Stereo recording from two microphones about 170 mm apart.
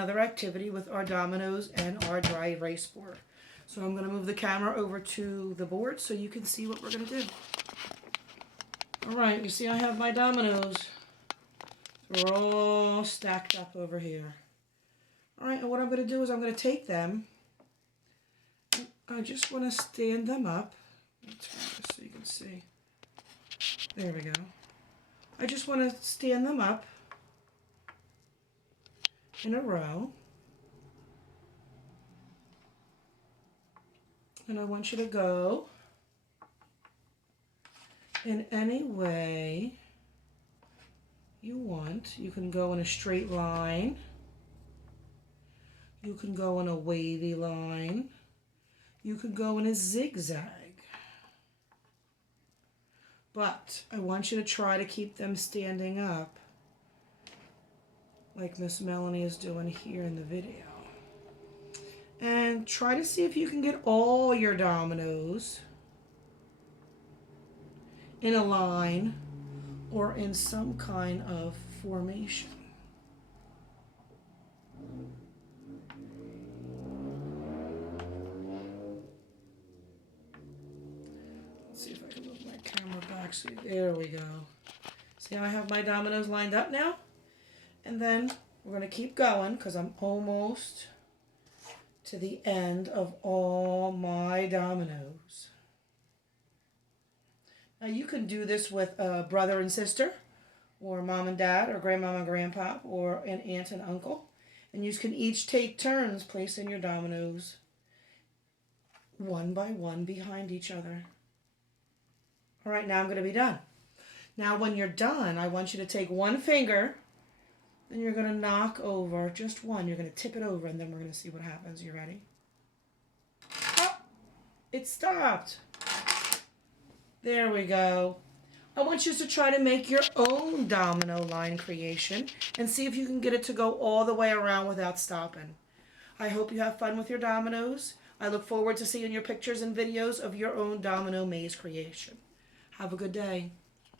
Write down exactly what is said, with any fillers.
Another activity with our dominoes and our dry erase board. So I'm going to move the camera over to the board so you can see what we're going to do. Alright, you see I have my dominoes. They're all stacked up over here. Alright, and what I'm going to do is I'm going to take them. I just want to stand them up. Let's turn this so you can see. There we go. I just want to stand them up in a row. And I want you to go in any way you want. You can go in a straight line. You can go in a wavy line. You can go in a zigzag. But I want you to try to keep them standing up like Miss Melanie is doing here in the video. And try to see if you can get all your dominoes in a line or in some kind of formation. Let's see if I can move my camera back. So there we go. See how I have my dominoes lined up now? And then we're going to keep going because I'm almost to the end of all my dominoes. Now you can do this with a brother and sister, or mom and dad, or grandmama and grandpa, or an aunt and uncle. And you can each take turns placing your dominoes one by one behind each other. All right, now I'm going to be done. Now when you're done, I want you to take one finger, then you're going to knock over just one. You're going to tip it over, and then we're going to see what happens. You ready? Oh, it stopped. There we go. I want you to try to make your own domino line creation and see if you can get it to go all the way around without stopping. I hope you have fun with your dominoes. I look forward to seeing your pictures and videos of your own domino maze creation. Have a good day.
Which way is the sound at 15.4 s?
35° left (ahead or behind).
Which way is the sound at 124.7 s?
25° left (ahead or behind).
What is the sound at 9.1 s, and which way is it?
Speech, 35° left (ahead or behind).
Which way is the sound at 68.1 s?
35° left (ahead or behind).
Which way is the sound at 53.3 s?
35° left (ahead or behind).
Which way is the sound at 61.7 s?
40° left (ahead or behind).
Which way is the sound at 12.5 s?
45° left (ahead or behind).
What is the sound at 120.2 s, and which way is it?
Speech, 25° left (ahead or behind).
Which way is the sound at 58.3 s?
40° left (ahead or behind).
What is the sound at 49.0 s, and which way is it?
Speech, 40° left (ahead or behind).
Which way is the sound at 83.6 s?
35° left (ahead or behind).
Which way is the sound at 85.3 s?
35° left (ahead or behind).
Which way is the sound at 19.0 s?
30° left (ahead or behind).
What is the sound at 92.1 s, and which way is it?
Speech, 30° left (ahead or behind).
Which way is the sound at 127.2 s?
30° left (ahead or behind).